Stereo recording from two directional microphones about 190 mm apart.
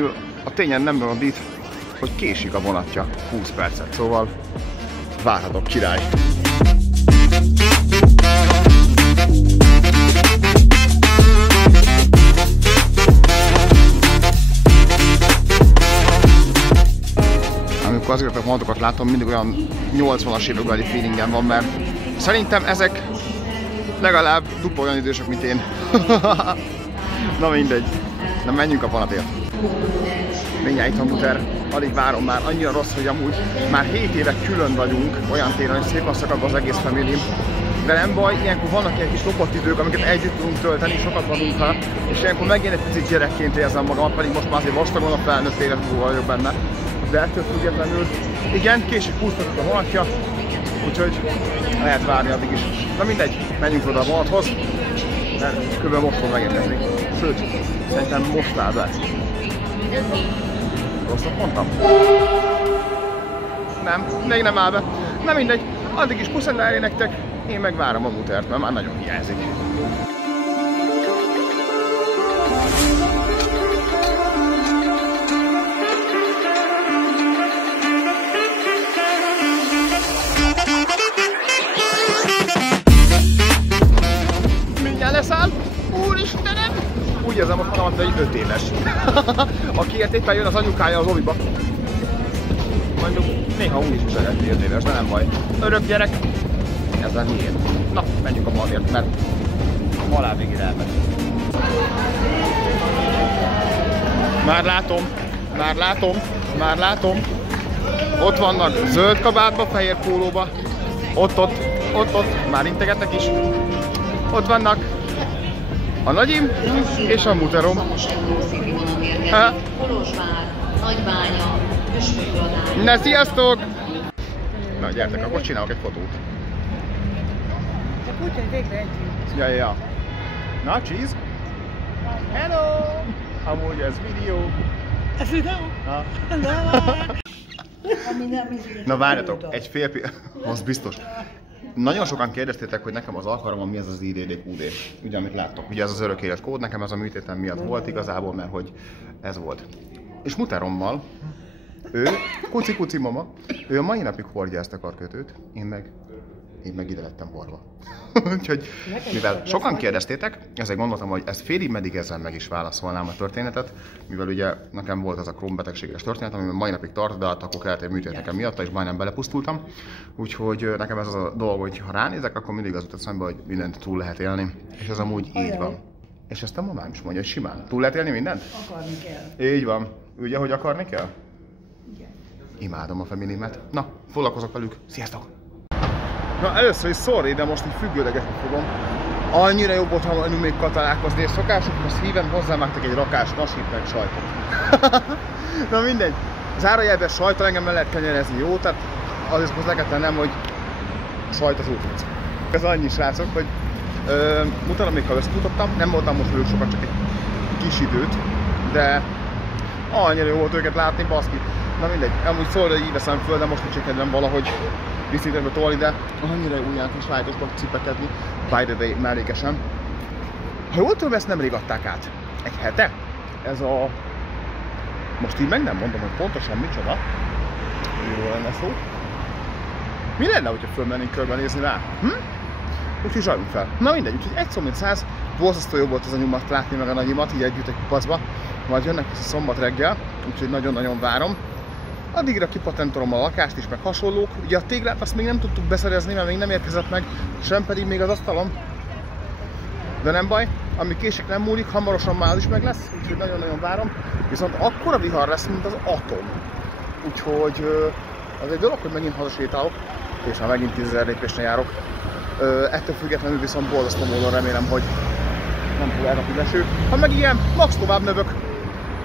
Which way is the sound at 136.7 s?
10° right (ahead or behind).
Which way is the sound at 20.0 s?
5° right (ahead or behind).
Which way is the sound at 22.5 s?
Centre (ahead or behind).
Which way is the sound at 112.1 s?
Centre (ahead or behind).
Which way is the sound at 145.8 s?
Centre (ahead or behind).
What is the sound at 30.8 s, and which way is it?
Speech, centre (ahead or behind).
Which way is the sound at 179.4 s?
10° right (ahead or behind).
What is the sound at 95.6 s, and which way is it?
Speech, centre (ahead or behind).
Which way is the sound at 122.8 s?
5° left (ahead or behind).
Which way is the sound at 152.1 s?
15° right (ahead or behind).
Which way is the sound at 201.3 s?
15° left (ahead or behind).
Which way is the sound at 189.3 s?
15° left (ahead or behind).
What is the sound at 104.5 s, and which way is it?
Speech, 5° right (ahead or behind).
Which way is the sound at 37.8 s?
5° left (ahead or behind).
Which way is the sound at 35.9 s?
Centre (ahead or behind).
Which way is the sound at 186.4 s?
10° left (ahead or behind).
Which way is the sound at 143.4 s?
35° right (ahead or behind).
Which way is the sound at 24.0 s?
Centre (ahead or behind).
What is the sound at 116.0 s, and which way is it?
Speech, 5° left (ahead or behind).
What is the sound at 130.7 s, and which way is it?
Speech, 10° right (ahead or behind).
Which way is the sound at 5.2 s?
Centre (ahead or behind).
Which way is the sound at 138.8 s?
Centre (ahead or behind).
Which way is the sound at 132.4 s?
15° right (ahead or behind).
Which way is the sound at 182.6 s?
Centre (ahead or behind).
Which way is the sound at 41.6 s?
5° left (ahead or behind).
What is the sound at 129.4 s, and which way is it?
Speech, 15° right (ahead or behind).